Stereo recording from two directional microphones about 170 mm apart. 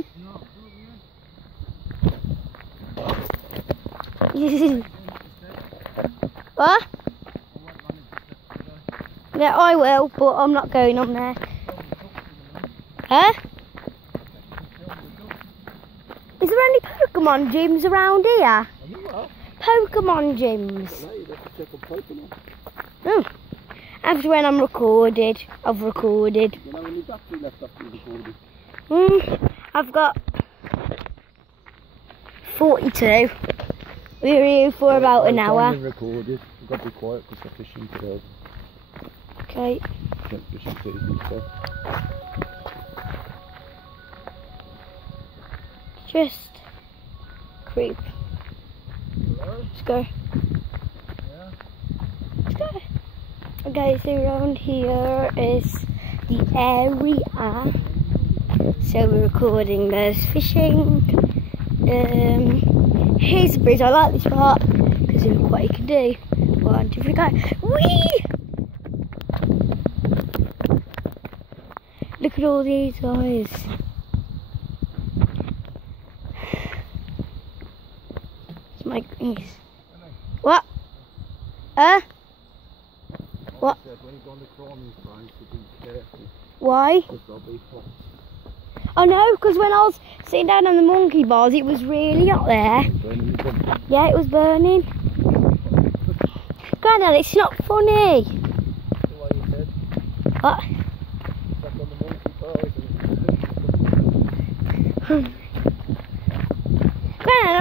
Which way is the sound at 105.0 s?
5° left (ahead or behind).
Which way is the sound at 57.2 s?
25° right (ahead or behind).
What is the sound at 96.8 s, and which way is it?
Speech, 15° right (ahead or behind).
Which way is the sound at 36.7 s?
15° left (ahead or behind).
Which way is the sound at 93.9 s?
15° right (ahead or behind).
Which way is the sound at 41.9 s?
20° left (ahead or behind).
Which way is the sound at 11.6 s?
10° left (ahead or behind).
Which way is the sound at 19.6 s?
5° right (ahead or behind).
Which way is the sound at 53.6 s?
10° right (ahead or behind).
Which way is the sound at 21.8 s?
15° right (ahead or behind).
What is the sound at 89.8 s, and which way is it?
Speech, 40° right (ahead or behind).